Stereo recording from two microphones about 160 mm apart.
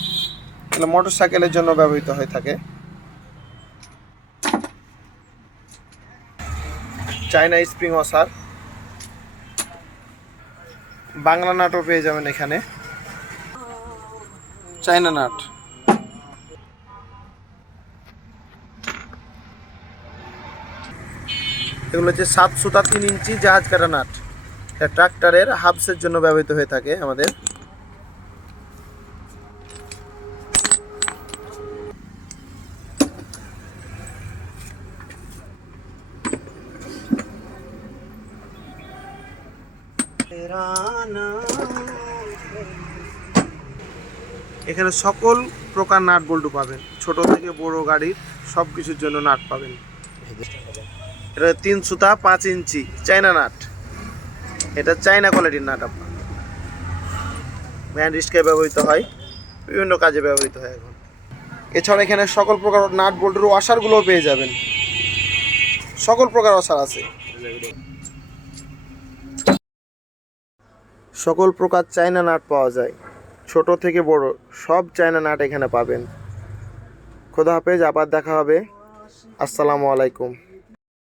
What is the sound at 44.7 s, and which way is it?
Speech, 5° right (ahead or behind).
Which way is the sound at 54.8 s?
15° left (ahead or behind).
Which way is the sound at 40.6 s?
55° right (ahead or behind).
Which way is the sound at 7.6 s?
10° right (ahead or behind).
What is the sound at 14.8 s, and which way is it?
Speech, 5° left (ahead or behind).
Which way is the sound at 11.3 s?
20° left (ahead or behind).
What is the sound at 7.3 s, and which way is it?
Speech, 30° right (ahead or behind).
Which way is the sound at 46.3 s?
20° right (ahead or behind).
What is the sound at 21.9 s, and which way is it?
Speech, 10° left (ahead or behind).